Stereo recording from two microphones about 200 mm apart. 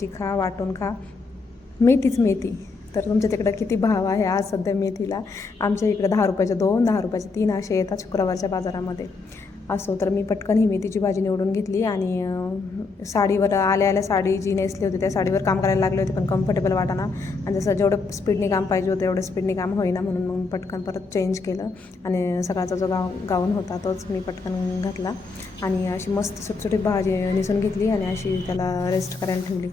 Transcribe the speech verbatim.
खा, वाटून खा. मेथीच मेथी. तर तुमच्या तिकडं किती भाव आहे आज सध्या मेथीला? आमच्या इकडे दहा रुपयाचे दोन, दहा रुपयाचे तीन असे येतात शुक्रवारच्या बाजारामध्ये. असो, तर मी पटकन ही मेथीची भाजी निवडून घेतली आणि साडीवर आल्या आल्या साडी जी नेसली होती त्या साडीवर काम करायला लागले होते, पण कम्फर्टेबल वाटाना. आणि जसं जेवढं स्पीडनी काम पाहिजे होतं एवढं स्पीडनी काम होईना, म्हणून मग पटकन परत चेंज केलं आणि सकाळचा जो गाव गाऊन होता तोच मी पटकन घातला आणि अशी मस्त सुटसुटीत भाजी निसून घेतली आणि अशी त्याला रेस्ट करायला ठेवली.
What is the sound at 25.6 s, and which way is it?
A woman's voice, 15° left (ahead or behind).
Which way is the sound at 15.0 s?
15° left (ahead or behind).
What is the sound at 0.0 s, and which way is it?
A woman's voice, 15° left (ahead or behind).